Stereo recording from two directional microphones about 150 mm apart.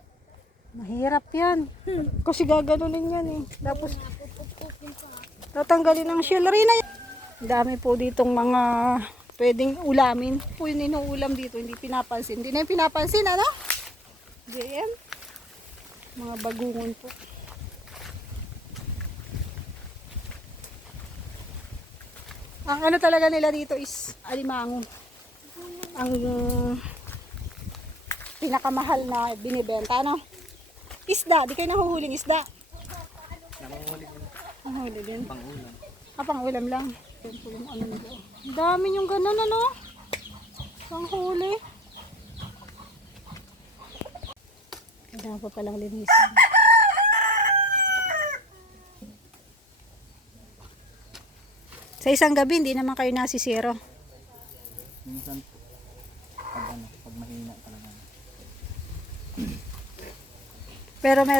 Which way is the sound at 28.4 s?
15° right (ahead or behind).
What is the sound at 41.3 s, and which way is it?
Chicken, 30° right (ahead or behind).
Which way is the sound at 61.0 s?
Centre (ahead or behind).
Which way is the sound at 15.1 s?
Centre (ahead or behind).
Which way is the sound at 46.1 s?
55° right (ahead or behind).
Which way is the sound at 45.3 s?
20° left (ahead or behind).